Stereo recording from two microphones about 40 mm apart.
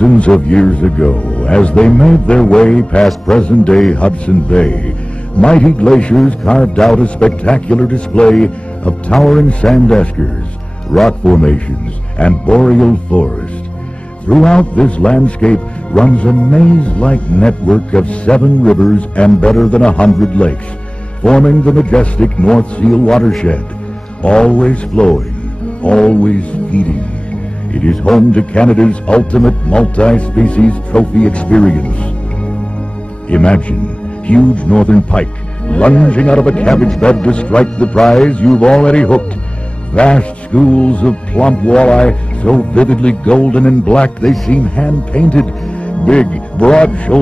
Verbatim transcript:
Thousands of years ago, as they made their way past present-day Hudson Bay, mighty glaciers carved out a spectacular display of towering sand eskers, rock formations, and boreal forest. Throughout this landscape runs a maze-like network of seven rivers and better than a hundred lakes, forming the majestic North Seal watershed, always flowing, always feeding. It is home to Canada's ultimate multi-species trophy experience. Imagine huge northern pike lunging out of a cabbage bed to strike the prize you've already hooked. Vast schools of plump walleye, so vividly golden and black they seem hand-painted. Big, broad-shouldered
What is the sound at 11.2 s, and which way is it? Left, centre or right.
A man's voice, centre.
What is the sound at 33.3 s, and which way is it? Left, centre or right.
Speech, left.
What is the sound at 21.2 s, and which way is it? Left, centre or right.
A man's voice, left.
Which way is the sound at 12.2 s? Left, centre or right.
Left.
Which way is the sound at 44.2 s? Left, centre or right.
Centre.